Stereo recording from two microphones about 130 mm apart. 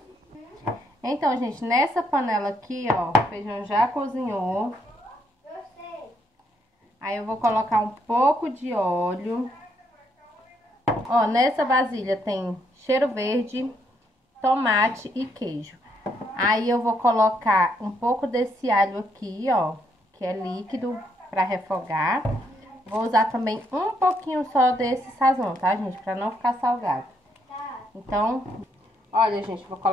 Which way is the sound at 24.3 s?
10° left (ahead or behind).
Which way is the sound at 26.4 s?
30° right (ahead or behind).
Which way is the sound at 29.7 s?
40° right (ahead or behind).